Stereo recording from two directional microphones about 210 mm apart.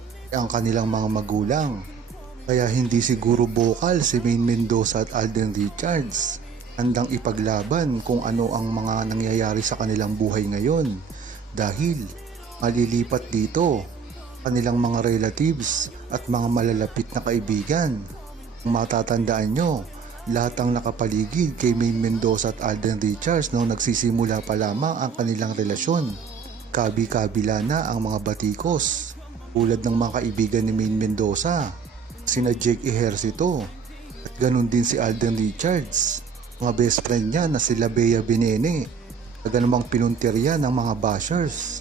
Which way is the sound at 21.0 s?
40° right (ahead or behind).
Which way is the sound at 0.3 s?
40° right (ahead or behind).